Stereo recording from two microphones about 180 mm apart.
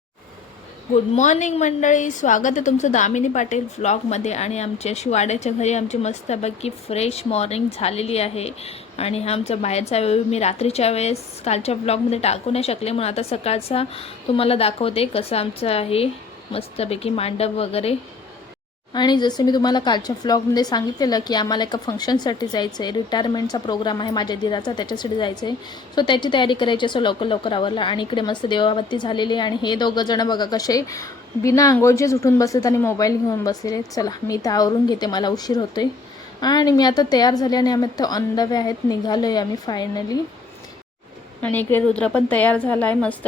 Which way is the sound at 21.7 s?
20° left (ahead or behind).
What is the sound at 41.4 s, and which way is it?
A woman's voice, 10° left (ahead or behind).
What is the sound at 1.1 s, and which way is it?
A woman's voice, 40° left (ahead or behind).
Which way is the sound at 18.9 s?
25° left (ahead or behind).